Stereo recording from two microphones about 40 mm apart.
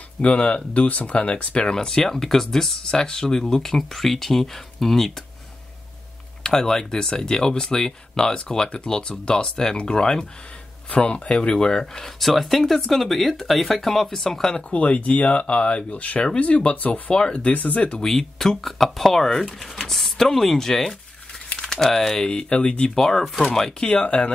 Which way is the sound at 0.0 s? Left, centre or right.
Left.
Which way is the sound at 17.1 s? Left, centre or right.
Left.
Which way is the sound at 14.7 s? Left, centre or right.
Left.